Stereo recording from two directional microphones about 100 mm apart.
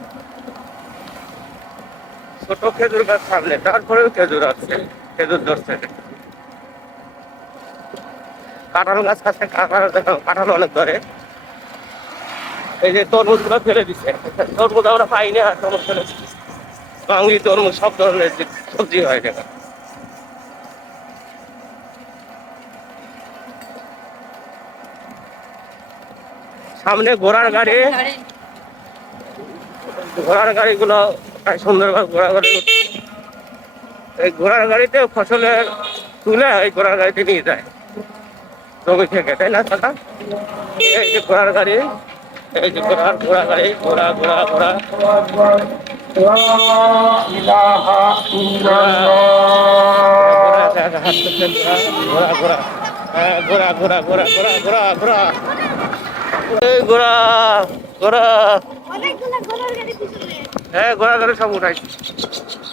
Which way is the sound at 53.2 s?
80° left.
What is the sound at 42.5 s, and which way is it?
Speech, 60° left (ahead or behind).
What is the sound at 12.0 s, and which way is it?
Vehicle, 35° left (ahead or behind).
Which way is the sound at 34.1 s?
25° left (ahead or behind).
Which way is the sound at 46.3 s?
35° right (ahead or behind).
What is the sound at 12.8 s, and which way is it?
Speech, 35° left (ahead or behind).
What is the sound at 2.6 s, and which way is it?
Speech, 30° left (ahead or behind).